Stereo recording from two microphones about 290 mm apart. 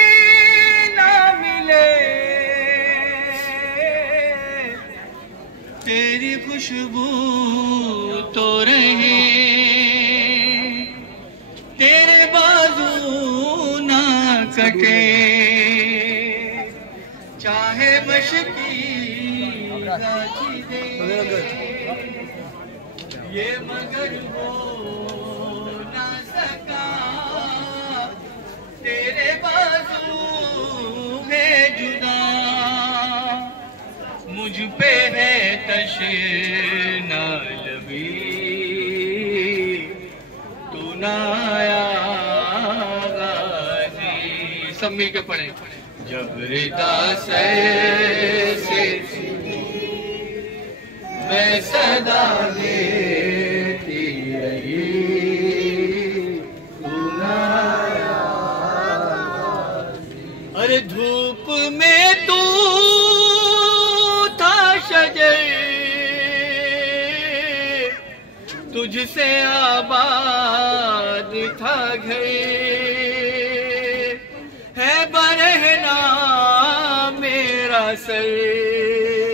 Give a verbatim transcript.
ना मिले तेरी खुशबू तो रहे, तेरे बाजू ना कटे, चाहे मशकी गाची दे ये मगर हो ना सका, तेरे बाजू में जुदा मुझ पे है तशना लबी, तू ना आया गाजी। सब मिल के पढ़े। जब रिता सैर से मैं सदा देती रही, तू ना आया। अरे धूप में तू था शजर, तुझसे आबाद था घर, है बरहना मेरा सर।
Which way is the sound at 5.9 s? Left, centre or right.
Right.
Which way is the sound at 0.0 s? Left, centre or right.
Right.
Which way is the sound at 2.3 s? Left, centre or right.
Right.